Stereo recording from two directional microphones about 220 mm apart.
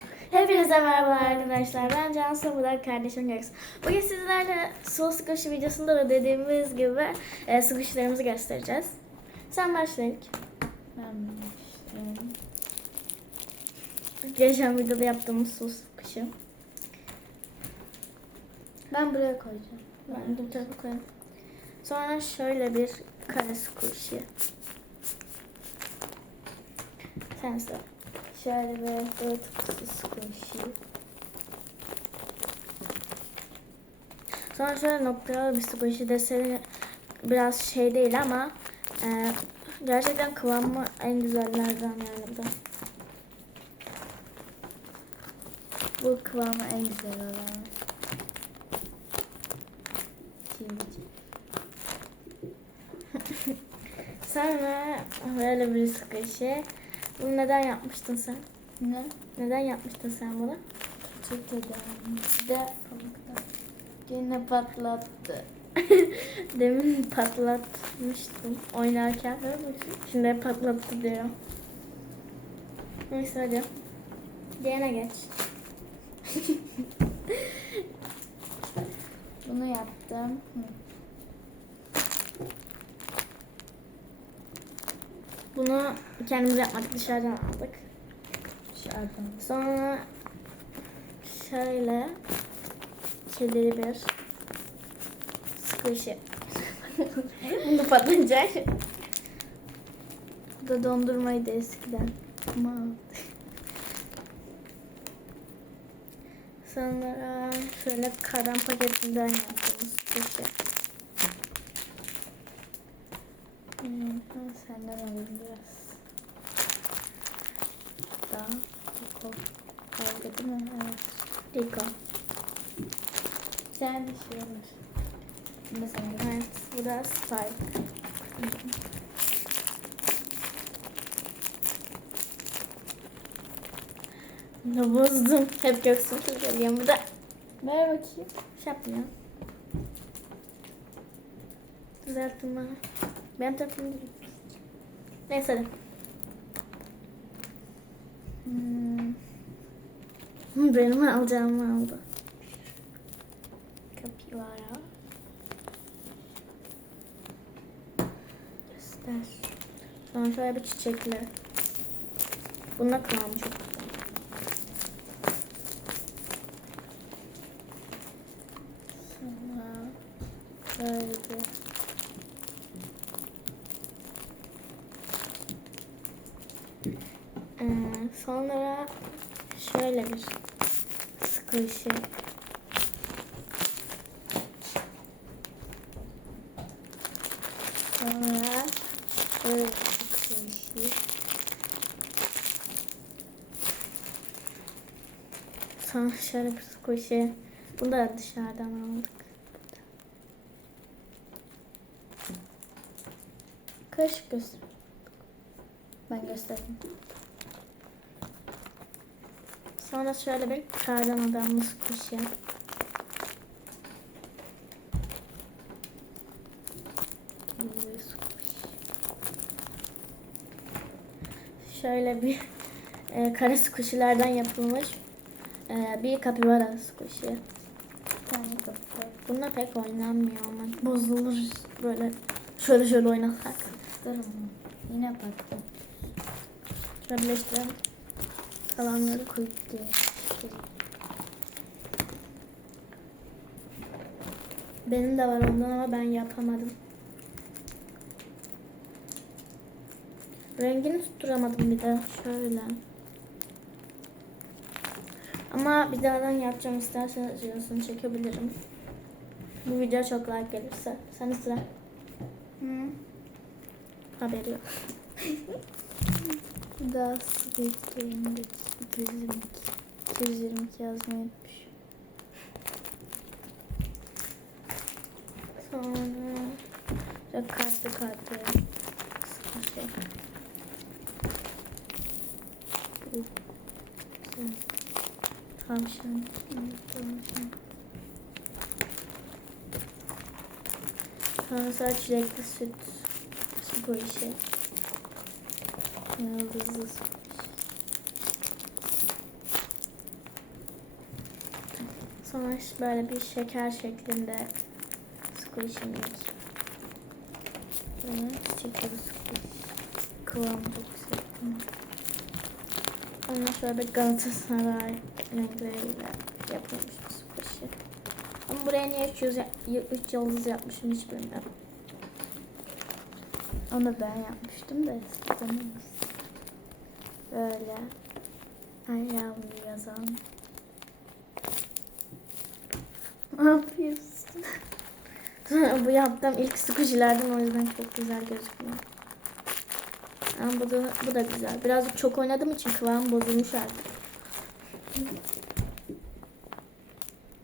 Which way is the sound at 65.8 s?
Centre (ahead or behind).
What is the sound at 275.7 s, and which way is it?
Speech, 5° right (ahead or behind).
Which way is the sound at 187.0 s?
15° left (ahead or behind).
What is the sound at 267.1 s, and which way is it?
Speech, 25° left (ahead or behind).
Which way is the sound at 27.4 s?
5° right (ahead or behind).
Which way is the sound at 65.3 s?
15° left (ahead or behind).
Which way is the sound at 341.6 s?
Centre (ahead or behind).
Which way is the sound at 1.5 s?
10° right (ahead or behind).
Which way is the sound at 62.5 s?
20° left (ahead or behind).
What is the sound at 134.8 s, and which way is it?
Speech, 5° right (ahead or behind).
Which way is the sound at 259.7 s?
5° right (ahead or behind).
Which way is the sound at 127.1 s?
5° right (ahead or behind).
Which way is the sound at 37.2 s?
5° right (ahead or behind).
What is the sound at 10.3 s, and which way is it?
Speech, 15° right (ahead or behind).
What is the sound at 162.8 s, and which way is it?
Crumpling, centre (ahead or behind).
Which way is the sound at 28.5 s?
20° left (ahead or behind).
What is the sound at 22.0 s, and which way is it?
A woman's voice, centre (ahead or behind).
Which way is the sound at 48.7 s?
25° left (ahead or behind).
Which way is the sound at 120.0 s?
15° left (ahead or behind).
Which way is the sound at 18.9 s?
15° left (ahead or behind).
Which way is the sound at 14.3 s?
10° right (ahead or behind).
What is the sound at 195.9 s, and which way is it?
Speech, centre (ahead or behind).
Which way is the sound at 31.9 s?
25° left (ahead or behind).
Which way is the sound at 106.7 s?
10° right (ahead or behind).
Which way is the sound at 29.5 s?
20° left (ahead or behind).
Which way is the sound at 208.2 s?
20° right (ahead or behind).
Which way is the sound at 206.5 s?
5° left (ahead or behind).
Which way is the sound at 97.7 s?
5° right (ahead or behind).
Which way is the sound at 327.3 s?
15° left (ahead or behind).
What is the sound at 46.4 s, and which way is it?
Speech, 10° left (ahead or behind).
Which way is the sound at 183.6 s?
Centre (ahead or behind).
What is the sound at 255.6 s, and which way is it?
Speech, centre (ahead or behind).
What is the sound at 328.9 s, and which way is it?
Speech, 10° left (ahead or behind).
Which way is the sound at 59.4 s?
Centre (ahead or behind).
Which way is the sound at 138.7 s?
10° right (ahead or behind).